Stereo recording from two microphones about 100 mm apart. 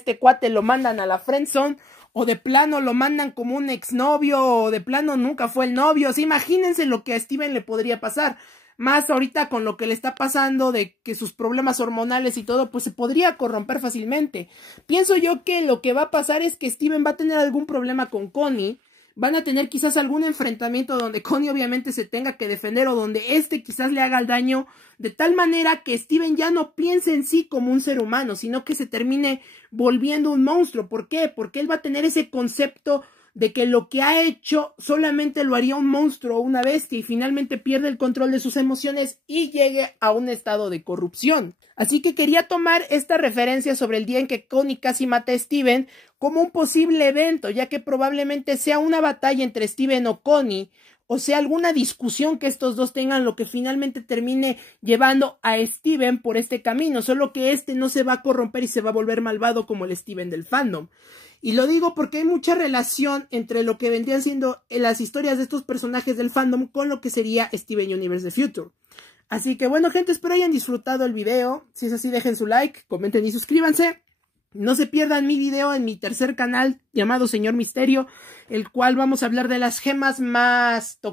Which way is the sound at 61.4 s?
30° left (ahead or behind).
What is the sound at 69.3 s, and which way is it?
Speech, 20° left (ahead or behind).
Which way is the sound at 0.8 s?
50° left (ahead or behind).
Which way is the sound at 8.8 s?
20° left (ahead or behind).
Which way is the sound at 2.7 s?
30° left (ahead or behind).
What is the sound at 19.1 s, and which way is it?
Speech, 50° left (ahead or behind).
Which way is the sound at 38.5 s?
30° left (ahead or behind).